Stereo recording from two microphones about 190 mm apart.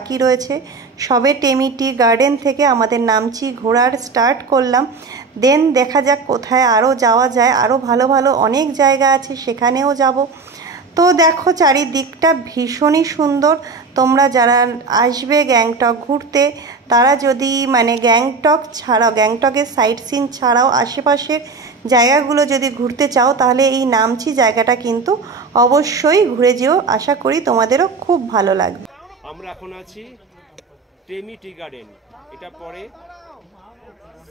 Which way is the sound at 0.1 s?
20° right (ahead or behind).